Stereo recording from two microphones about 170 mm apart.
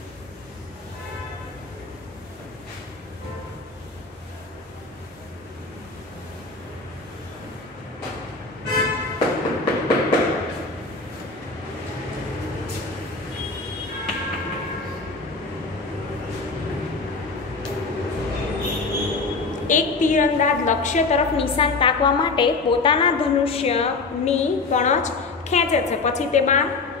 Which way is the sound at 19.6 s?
50° left (ahead or behind).